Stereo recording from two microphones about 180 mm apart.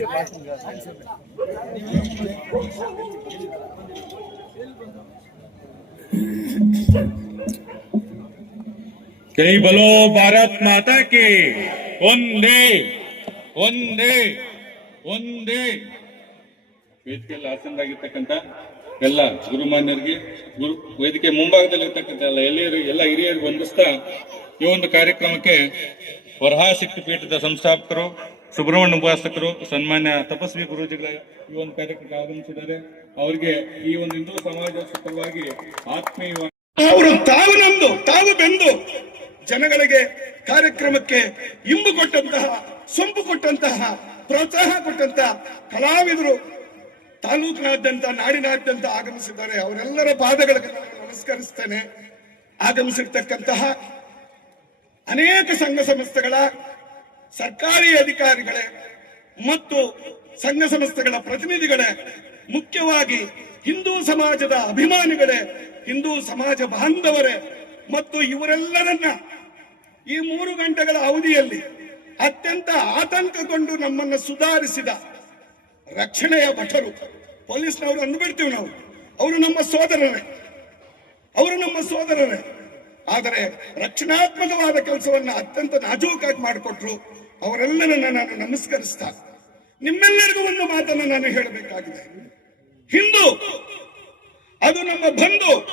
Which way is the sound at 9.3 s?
55° right (ahead or behind).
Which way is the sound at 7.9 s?
30° right (ahead or behind).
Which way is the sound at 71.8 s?
50° left (ahead or behind).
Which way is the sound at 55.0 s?
50° left (ahead or behind).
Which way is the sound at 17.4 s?
15° left (ahead or behind).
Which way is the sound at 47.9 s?
50° left (ahead or behind).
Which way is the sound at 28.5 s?
5° left (ahead or behind).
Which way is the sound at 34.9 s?
10° right (ahead or behind).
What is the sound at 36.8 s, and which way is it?
A man's voice, 45° left (ahead or behind).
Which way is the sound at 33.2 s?
55° right (ahead or behind).